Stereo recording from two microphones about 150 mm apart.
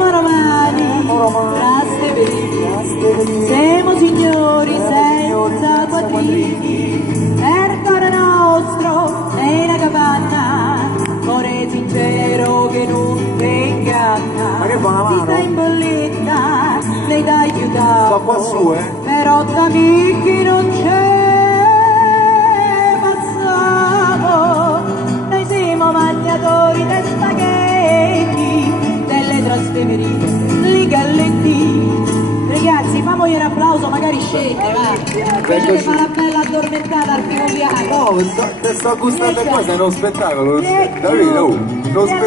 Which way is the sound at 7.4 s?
25° left (ahead or behind).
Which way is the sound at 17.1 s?
25° left (ahead or behind).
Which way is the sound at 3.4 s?
25° left (ahead or behind).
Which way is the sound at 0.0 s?
25° left (ahead or behind).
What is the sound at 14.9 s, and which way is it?
Music, 25° left (ahead or behind).